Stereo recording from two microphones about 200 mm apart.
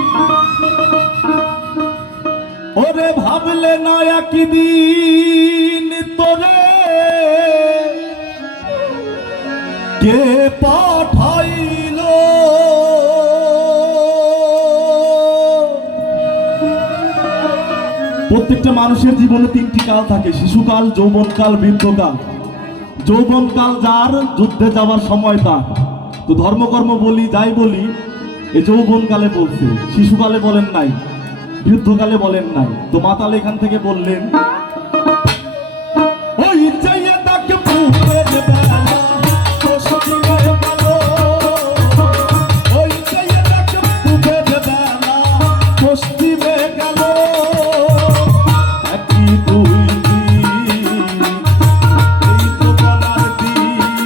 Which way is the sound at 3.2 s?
60° left (ahead or behind).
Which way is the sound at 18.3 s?
55° left (ahead or behind).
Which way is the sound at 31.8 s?
55° left (ahead or behind).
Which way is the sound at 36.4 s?
55° left (ahead or behind).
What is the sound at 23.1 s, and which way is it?
A man's voice, 55° left (ahead or behind).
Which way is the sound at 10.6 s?
55° left (ahead or behind).